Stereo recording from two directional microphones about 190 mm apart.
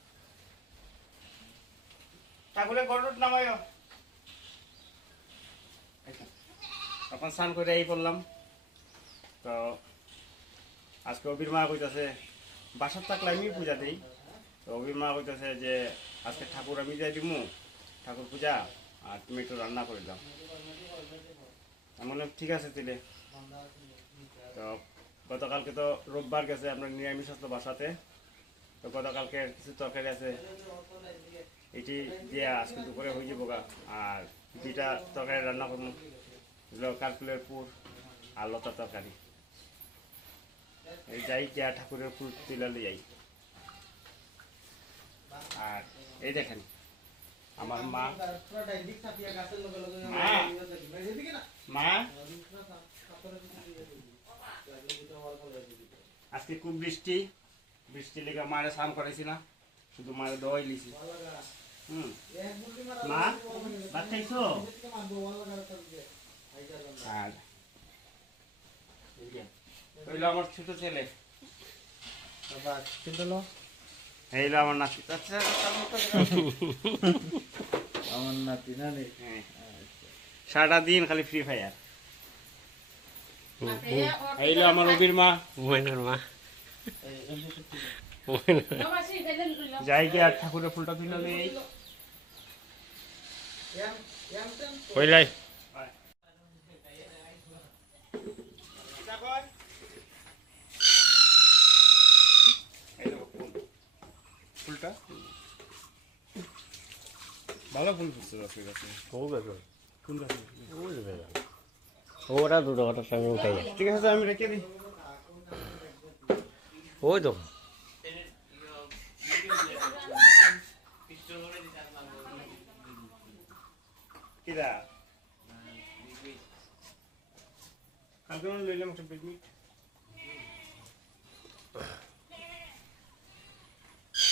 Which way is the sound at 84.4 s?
25° left (ahead or behind).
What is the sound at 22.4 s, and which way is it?
Speech, 15° left (ahead or behind).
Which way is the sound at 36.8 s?
15° left (ahead or behind).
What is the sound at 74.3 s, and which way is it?
A man's voice, 5° right (ahead or behind).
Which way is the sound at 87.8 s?
Centre (ahead or behind).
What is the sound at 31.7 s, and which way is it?
Speech, 15° left (ahead or behind).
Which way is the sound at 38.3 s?
10° left (ahead or behind).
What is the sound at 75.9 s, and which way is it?
A man's voice, 10° left (ahead or behind).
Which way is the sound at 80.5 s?
5° right (ahead or behind).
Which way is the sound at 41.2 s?
15° left (ahead or behind).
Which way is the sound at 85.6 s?
5° right (ahead or behind).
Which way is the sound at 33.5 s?
15° left (ahead or behind).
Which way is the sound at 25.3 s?
15° left (ahead or behind).